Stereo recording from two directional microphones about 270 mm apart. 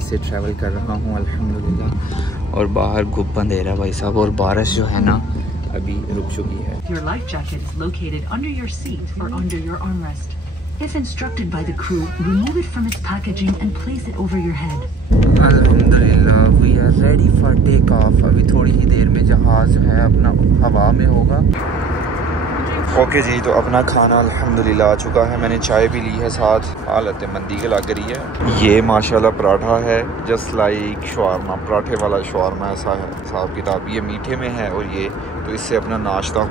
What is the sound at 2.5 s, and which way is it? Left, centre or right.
Speech, centre.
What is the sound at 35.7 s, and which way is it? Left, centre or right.
Speech, centre.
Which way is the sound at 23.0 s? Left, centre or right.
Centre.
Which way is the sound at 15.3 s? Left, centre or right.
Right.